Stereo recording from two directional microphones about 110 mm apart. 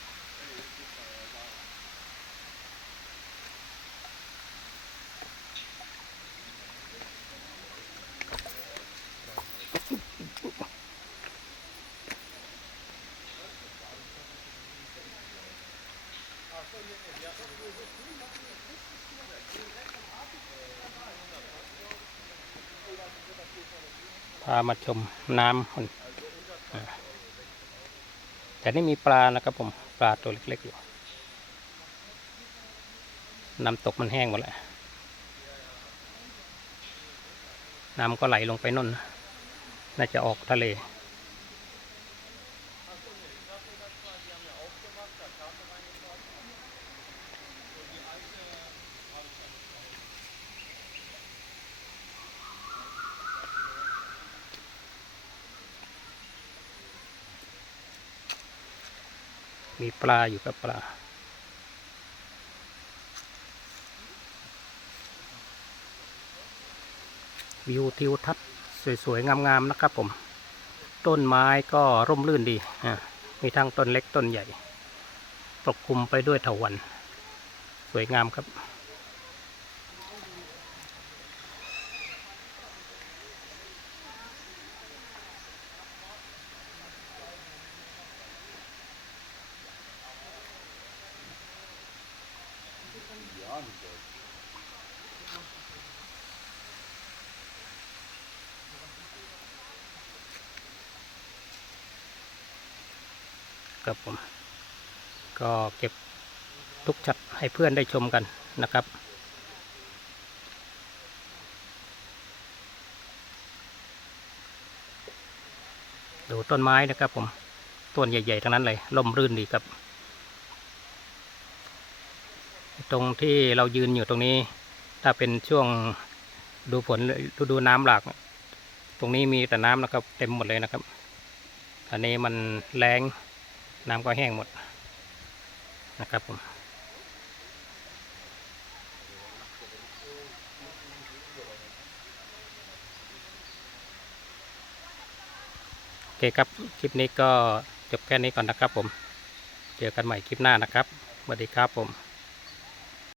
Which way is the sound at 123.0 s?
10° left (ahead or behind).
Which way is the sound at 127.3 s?
20° left (ahead or behind).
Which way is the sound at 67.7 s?
30° left (ahead or behind).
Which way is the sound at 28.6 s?
Centre (ahead or behind).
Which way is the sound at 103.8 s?
15° left (ahead or behind).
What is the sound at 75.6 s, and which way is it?
Speech, 25° left (ahead or behind).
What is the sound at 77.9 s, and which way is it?
Speech, 25° left (ahead or behind).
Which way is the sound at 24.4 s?
5° left (ahead or behind).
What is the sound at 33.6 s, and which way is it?
Speech, 5° left (ahead or behind).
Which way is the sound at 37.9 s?
10° left (ahead or behind).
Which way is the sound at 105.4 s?
15° left (ahead or behind).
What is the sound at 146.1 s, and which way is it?
Speech, 5° left (ahead or behind).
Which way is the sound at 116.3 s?
20° left (ahead or behind).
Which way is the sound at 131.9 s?
5° left (ahead or behind).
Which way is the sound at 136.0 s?
25° left (ahead or behind).